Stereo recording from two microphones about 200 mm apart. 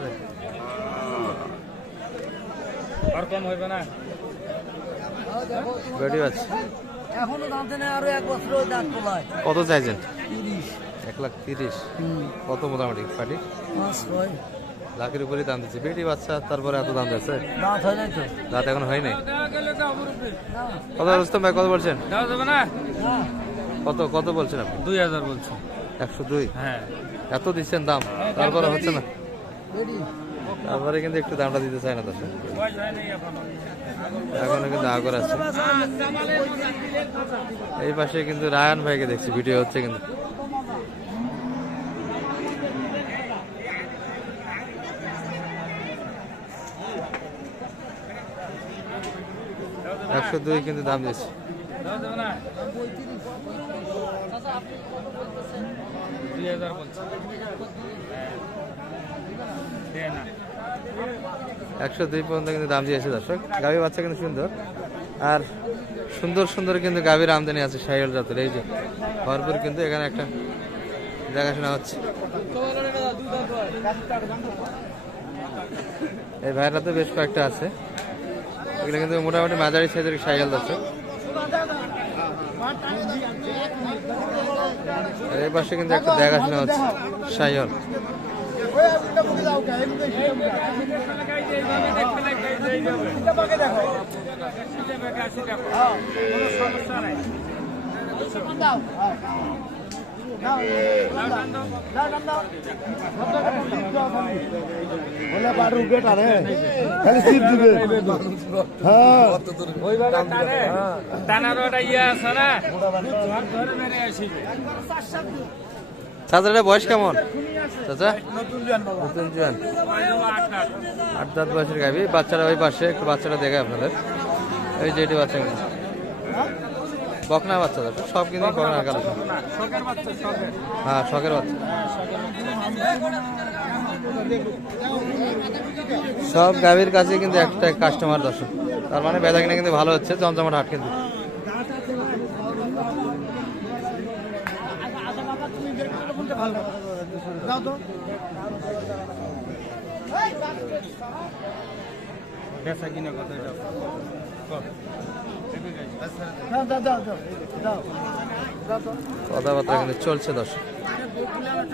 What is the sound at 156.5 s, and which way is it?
Speech, 5° left (ahead or behind).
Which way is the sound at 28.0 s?
40° right (ahead or behind).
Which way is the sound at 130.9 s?
Centre (ahead or behind).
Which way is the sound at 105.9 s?
40° left (ahead or behind).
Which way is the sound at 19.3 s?
25° right (ahead or behind).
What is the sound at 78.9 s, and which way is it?
A man's voice, centre (ahead or behind).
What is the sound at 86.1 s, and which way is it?
A man's voice, 10° right (ahead or behind).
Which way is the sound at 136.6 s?
10° left (ahead or behind).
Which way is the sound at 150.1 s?
20° left (ahead or behind).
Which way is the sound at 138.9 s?
5° right (ahead or behind).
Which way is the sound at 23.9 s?
5° right (ahead or behind).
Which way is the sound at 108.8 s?
50° left (ahead or behind).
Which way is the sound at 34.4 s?
Centre (ahead or behind).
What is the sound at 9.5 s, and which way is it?
A man's voice, 5° right (ahead or behind).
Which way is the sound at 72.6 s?
20° right (ahead or behind).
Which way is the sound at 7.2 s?
10° left (ahead or behind).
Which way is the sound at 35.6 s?
55° right (ahead or behind).